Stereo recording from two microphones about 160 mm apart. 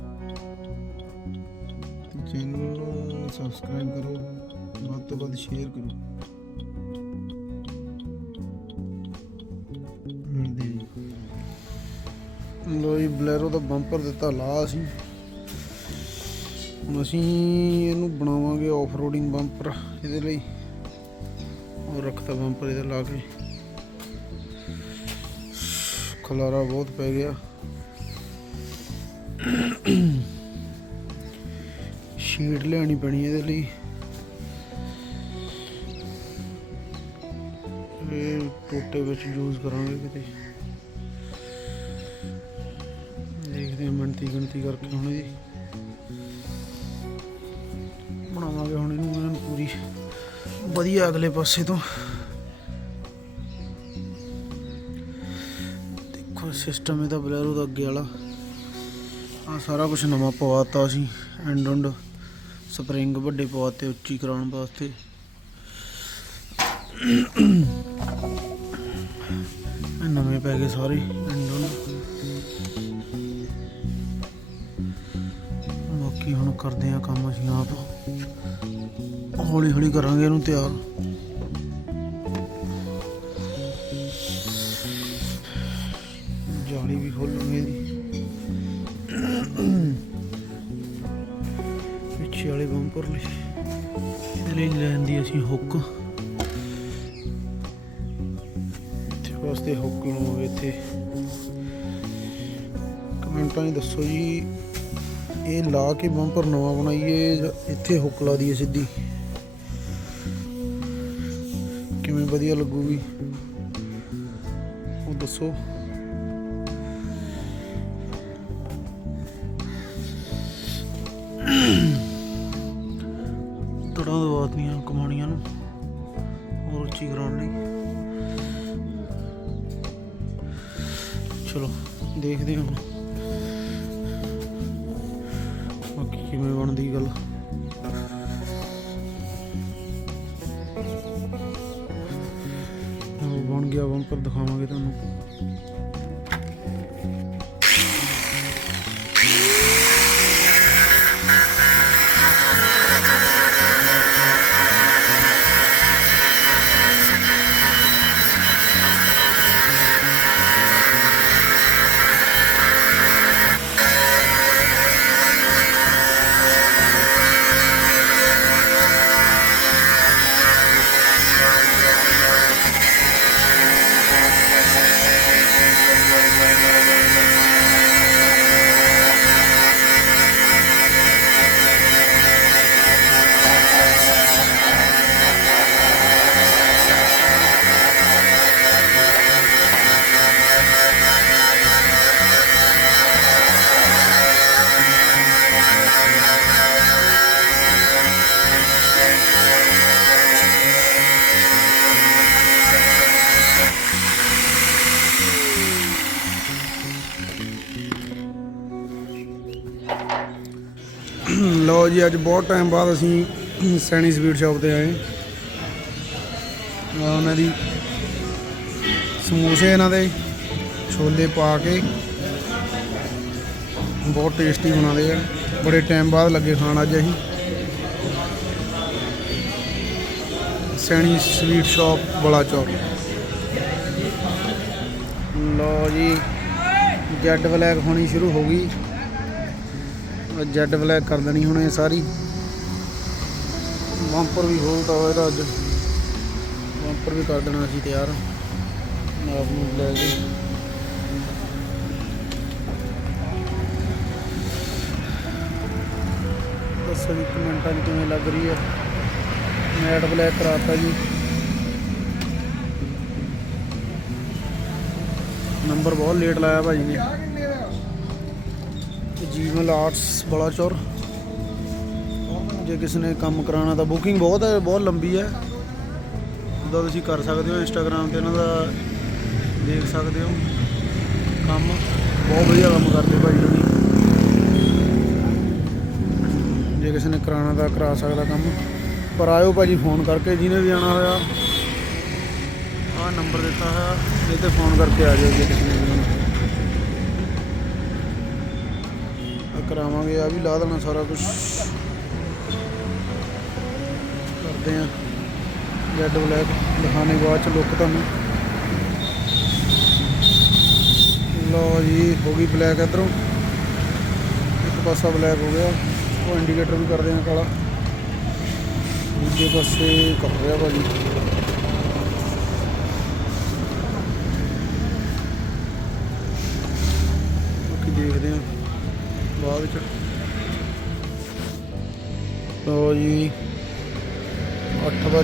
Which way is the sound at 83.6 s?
45° right (ahead or behind).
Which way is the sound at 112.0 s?
Centre (ahead or behind).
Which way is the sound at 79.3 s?
30° right (ahead or behind).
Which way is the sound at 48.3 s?
10° left (ahead or behind).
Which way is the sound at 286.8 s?
Centre (ahead or behind).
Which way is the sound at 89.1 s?
20° right (ahead or behind).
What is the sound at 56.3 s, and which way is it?
Speech, 25° right (ahead or behind).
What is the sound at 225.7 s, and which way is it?
Speech, centre (ahead or behind).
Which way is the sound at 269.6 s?
5° right (ahead or behind).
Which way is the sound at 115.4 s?
Centre (ahead or behind).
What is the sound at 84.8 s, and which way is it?
Rub, 10° right (ahead or behind).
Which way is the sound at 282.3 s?
75° right (ahead or behind).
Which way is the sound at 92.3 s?
Centre (ahead or behind).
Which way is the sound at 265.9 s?
Centre (ahead or behind).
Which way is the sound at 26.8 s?
Centre (ahead or behind).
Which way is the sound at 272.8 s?
Centre (ahead or behind).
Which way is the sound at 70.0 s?
15° right (ahead or behind).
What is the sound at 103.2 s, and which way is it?
Speech, centre (ahead or behind).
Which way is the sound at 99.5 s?
Centre (ahead or behind).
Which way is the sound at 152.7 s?
Centre (ahead or behind).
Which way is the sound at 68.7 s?
10° right (ahead or behind).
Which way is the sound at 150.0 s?
45° left (ahead or behind).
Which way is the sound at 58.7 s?
20° right (ahead or behind).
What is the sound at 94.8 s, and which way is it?
Music, 5° right (ahead or behind).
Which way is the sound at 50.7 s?
Centre (ahead or behind).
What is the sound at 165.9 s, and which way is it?
Music, 15° left (ahead or behind).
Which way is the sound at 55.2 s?
5° right (ahead or behind).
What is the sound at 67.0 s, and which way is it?
Speech, 5° right (ahead or behind).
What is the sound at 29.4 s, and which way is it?
Speech, 10° right (ahead or behind).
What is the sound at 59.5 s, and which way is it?
Speech, 10° right (ahead or behind).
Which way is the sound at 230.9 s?
5° right (ahead or behind).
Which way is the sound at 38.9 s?
Centre (ahead or behind).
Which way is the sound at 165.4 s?
5° left (ahead or behind).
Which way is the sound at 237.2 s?
15° right (ahead or behind).